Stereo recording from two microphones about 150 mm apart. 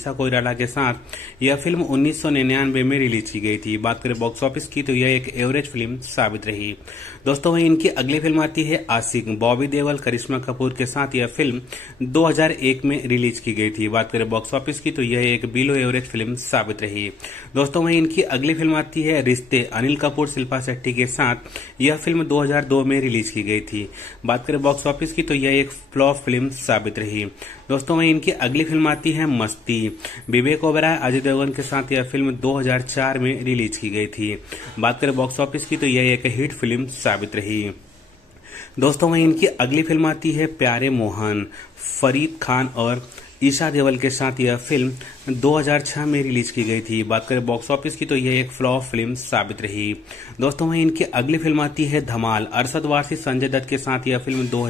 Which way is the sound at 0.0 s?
15° left (ahead or behind).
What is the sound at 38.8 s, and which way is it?
Speech, 20° left (ahead or behind).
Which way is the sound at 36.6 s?
15° left (ahead or behind).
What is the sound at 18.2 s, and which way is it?
A man's voice, 15° left (ahead or behind).